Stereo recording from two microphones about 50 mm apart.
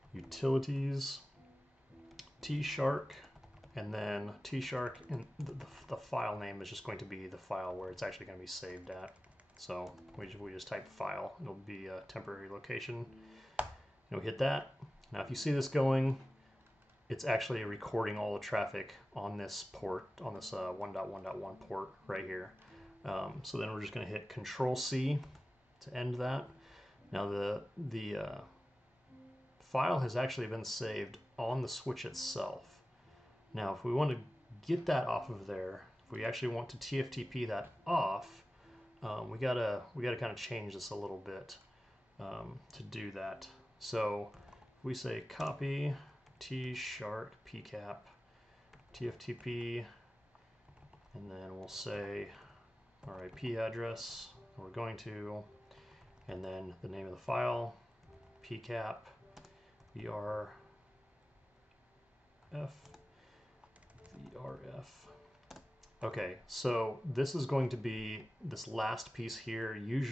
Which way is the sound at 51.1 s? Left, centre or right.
Centre.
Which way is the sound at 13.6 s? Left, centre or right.
Right.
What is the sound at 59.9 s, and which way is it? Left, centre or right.
Speech, centre.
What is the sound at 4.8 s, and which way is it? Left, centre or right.
Speech, right.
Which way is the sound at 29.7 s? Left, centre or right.
Centre.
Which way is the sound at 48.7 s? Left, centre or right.
Centre.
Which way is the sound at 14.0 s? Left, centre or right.
Centre.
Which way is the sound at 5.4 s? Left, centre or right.
Centre.